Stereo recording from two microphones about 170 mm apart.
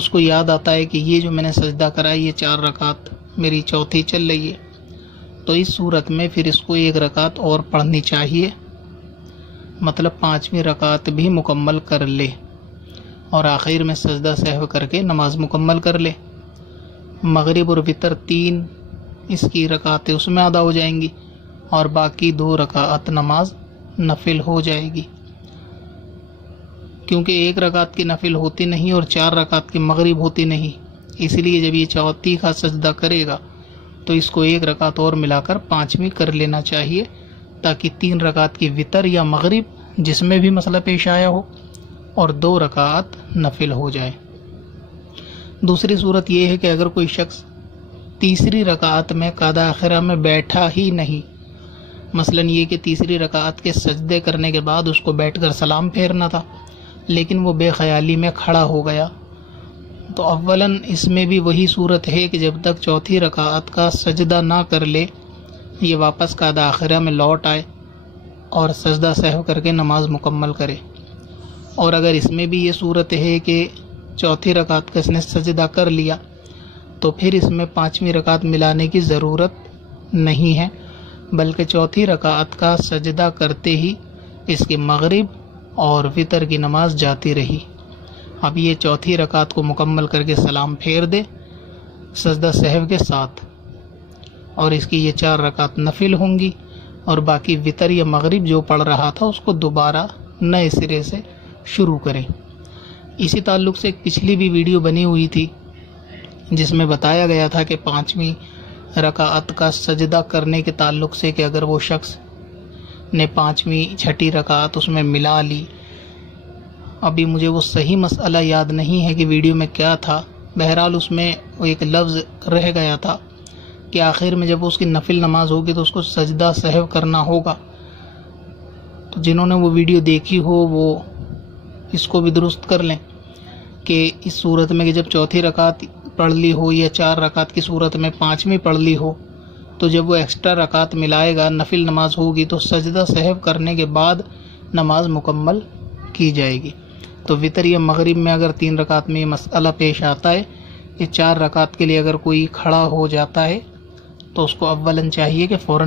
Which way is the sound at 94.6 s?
45° left (ahead or behind).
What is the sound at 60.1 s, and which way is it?
A man's voice, 45° left (ahead or behind).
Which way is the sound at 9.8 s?
50° left (ahead or behind).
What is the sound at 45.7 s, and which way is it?
A man's voice, 45° left (ahead or behind).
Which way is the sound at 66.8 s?
50° left (ahead or behind).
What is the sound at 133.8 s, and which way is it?
Speech, 45° left (ahead or behind).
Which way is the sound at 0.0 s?
50° left (ahead or behind).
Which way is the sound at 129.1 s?
45° left (ahead or behind).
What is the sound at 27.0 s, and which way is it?
Speech, 50° left (ahead or behind).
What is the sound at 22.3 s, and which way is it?
Speech, 50° left (ahead or behind).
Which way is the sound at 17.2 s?
45° left (ahead or behind).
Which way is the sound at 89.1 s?
50° left (ahead or behind).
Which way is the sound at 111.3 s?
50° left (ahead or behind).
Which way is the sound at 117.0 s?
50° left (ahead or behind).